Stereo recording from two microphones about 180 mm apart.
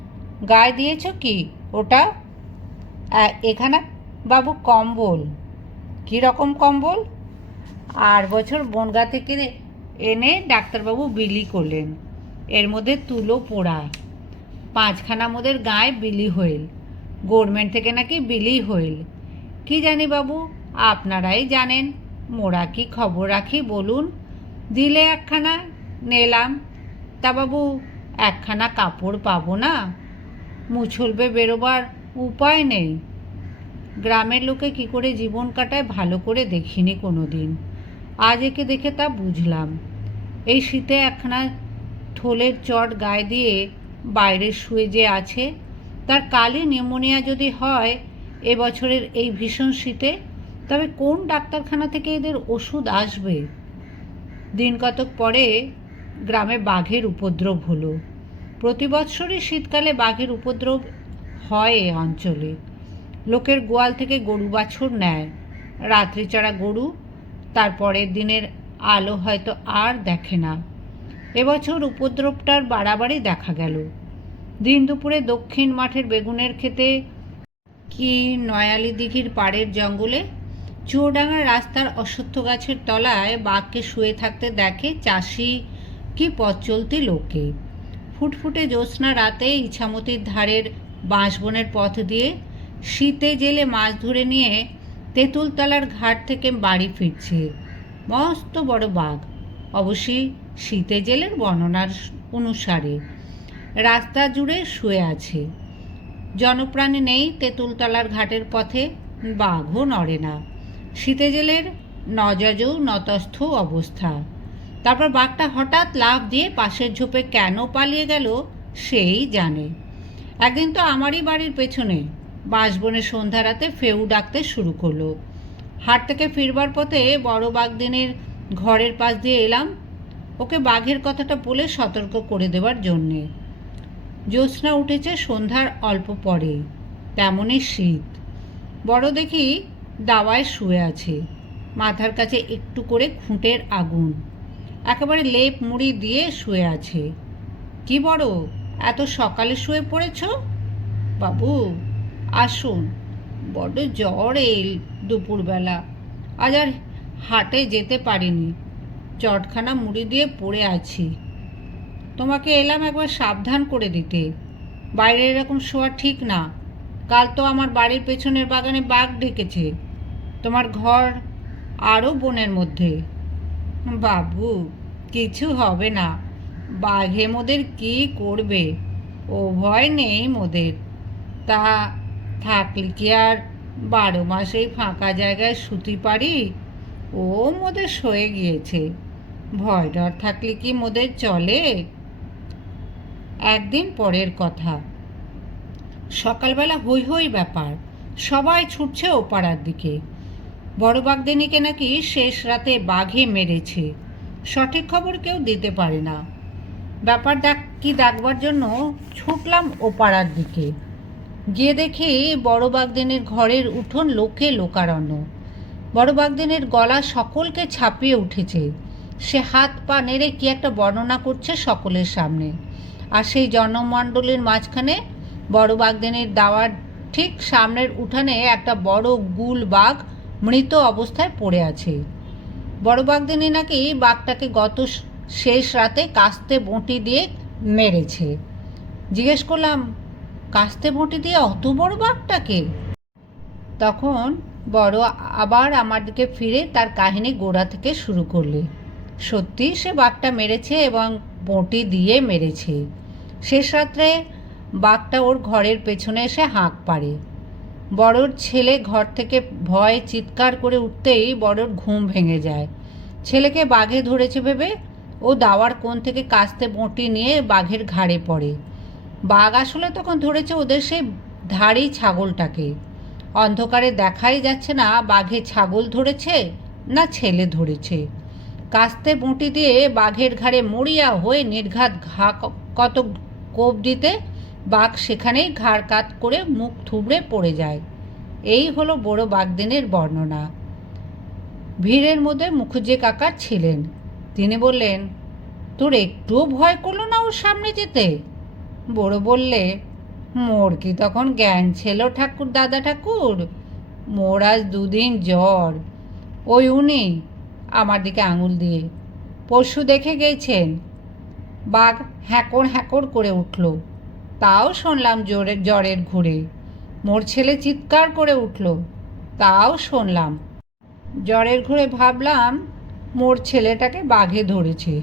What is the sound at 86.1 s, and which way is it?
A woman's voice, 30° right (ahead or behind).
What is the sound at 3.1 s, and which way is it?
A woman's voice, 45° right (ahead or behind).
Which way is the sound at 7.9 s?
25° right (ahead or behind).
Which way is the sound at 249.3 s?
30° right (ahead or behind).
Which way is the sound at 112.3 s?
35° right (ahead or behind).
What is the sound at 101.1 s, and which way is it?
Speech, 35° right (ahead or behind).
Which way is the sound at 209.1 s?
30° right (ahead or behind).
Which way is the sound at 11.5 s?
35° right (ahead or behind).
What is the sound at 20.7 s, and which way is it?
A woman's voice, 25° right (ahead or behind).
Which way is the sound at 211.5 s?
35° right (ahead or behind).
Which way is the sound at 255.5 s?
30° right (ahead or behind).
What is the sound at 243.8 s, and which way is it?
A woman's voice, 30° right (ahead or behind).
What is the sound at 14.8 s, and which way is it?
A woman's voice, 30° right (ahead or behind).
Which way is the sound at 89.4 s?
30° right (ahead or behind).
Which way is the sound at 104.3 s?
30° right (ahead or behind).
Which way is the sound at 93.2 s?
35° right (ahead or behind).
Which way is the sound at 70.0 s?
30° right (ahead or behind).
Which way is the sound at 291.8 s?
35° right (ahead or behind).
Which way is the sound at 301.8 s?
35° right (ahead or behind).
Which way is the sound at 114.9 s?
35° right (ahead or behind).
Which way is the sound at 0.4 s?
40° right (ahead or behind).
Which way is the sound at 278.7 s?
30° right (ahead or behind).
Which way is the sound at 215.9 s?
30° right (ahead or behind).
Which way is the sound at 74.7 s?
5° left (ahead or behind).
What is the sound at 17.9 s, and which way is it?
A woman's voice, 25° right (ahead or behind).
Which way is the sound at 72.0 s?
25° right (ahead or behind).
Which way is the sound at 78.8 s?
35° right (ahead or behind).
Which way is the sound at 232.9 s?
30° right (ahead or behind).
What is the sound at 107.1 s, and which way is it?
Speech, 30° right (ahead or behind).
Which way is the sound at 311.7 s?
35° right (ahead or behind).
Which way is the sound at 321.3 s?
30° right (ahead or behind).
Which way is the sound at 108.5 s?
35° right (ahead or behind).